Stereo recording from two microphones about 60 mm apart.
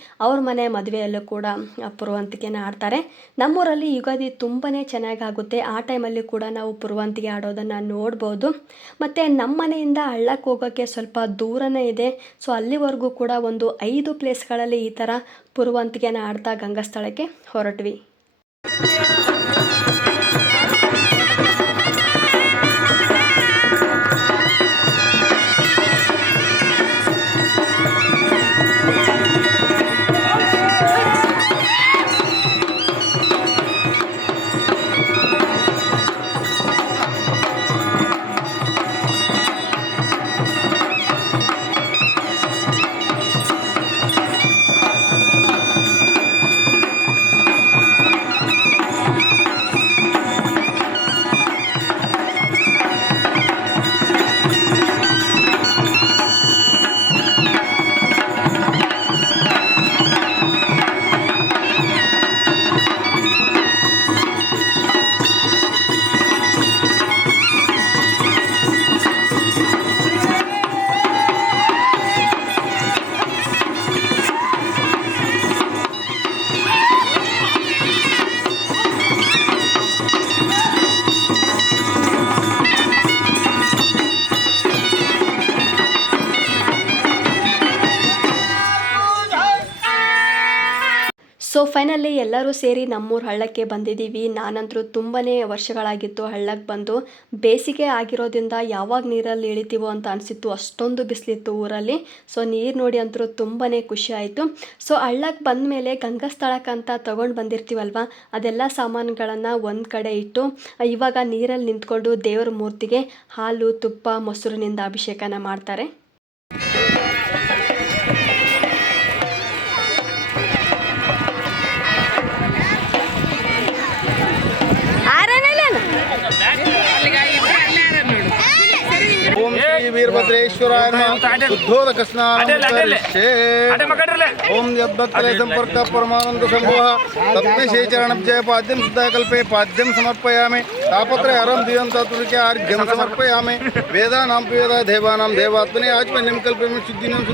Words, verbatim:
ಅವ್ರ ಮನೆ ಮದುವೆಯಲ್ಲೂ ಕೂಡ ಪುರುವಂತಿಗೆನ ಆಡ್ತಾರೆ. ನಮ್ಮೂರಲ್ಲಿ ಯುಗಾದಿ ತುಂಬಾ ಚೆನ್ನಾಗಿ ಆಗುತ್ತೆ. ಆ ಟೈಮಲ್ಲಿ ಕೂಡ ನಾವು ಪುರುವಂತಿಗೆ ಆಡೋದನ್ನು ನೋಡ್ಬೋದು. ಮತ್ತು ನಮ್ಮ ಮನೆಯಿಂದ ಹಳ್ಳಕ್ಕೆ ಹೋಗೋಕ್ಕೆ ಸ್ವಲ್ಪ ದೂರನೇ ಇದೆ. ಸೊ ಅಲ್ಲಿವರೆಗೂ ಕೂಡ ಒಂದು ಐದು ಪ್ಲೇಸ್ಗಳಲ್ಲಿ ಈ ಥರ ಪುರುವಂತಿಗೆನ ಆಡ್ತಾ ಗಂಗಾಸ್ಥಳಕ್ಕೆ ಹೊರಟ್ವಿ. ಸೊ ಫೈನಲಿ ಎಲ್ಲರೂ ಸೇರಿ ನಮ್ಮೂರು ಹಳ್ಳಕ್ಕೆ ಬಂದಿದ್ದೀವಿ. ನಾನಂತರೂ ತುಂಬಾ ವರ್ಷಗಳಾಗಿತ್ತು ಹಳ್ಳಕ್ಕೆ ಬಂದು. ಬೇಸಿಗೆ ಆಗಿರೋದ್ರಿಂದ ಯಾವಾಗ ನೀರಲ್ಲಿ ಇಳಿತೀವೋ ಅಂತ ಅನಿಸಿತ್ತು, ಅಷ್ಟೊಂದು ಬಿಸಿಲಿತ್ತು ಊರಲ್ಲಿ. ಸೊ ನೀರು ನೋಡಿ ಅಂತರೂ ತುಂಬಾ ಖುಷಿ ಆಯಿತು. ಸೊ ಹಳ್ಳಕ್ಕೆ ಬಂದ ಮೇಲೆ ಗಂಗಾಸ್ಥಳಕ್ಕಂತ ತೊಗೊಂಡು ಬಂದಿರ್ತೀವಲ್ವ, ಅದೆಲ್ಲ ಸಾಮಾನುಗಳನ್ನು ಒಂದು ಕಡೆ ಇಟ್ಟು ಇವಾಗ ನೀರಲ್ಲಿ ನಿಂತ್ಕೊಂಡು ದೇವ್ರ ಮೂರ್ತಿಗೆ ಹಾಲು ತುಪ್ಪ ಮೊಸರಿನಿಂದ ಅಭಿಷೇಕನ ಮಾಡ್ತಾರೆ. ओम श्री वीरभद्रेश्वराय नमः। शुद्धोदक स्नानं ओम यद्वत्कले संपर्क परमानंद संभवः तत्विषे चरणब्जय पाद्यं सिद्धकल्पे पाद्यं समर्पयामि तापत्रय हरं दियं तत्पुरुषे अर्घ्यं समर्पयामि वेदानां वेदा देवानां देवात्मने आचमन्यं कल्पयामि शुद्धिनं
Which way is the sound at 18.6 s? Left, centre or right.
Left.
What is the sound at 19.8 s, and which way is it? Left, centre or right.
Bagpipes, left.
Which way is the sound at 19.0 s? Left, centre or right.
Left.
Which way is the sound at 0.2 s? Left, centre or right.
Left.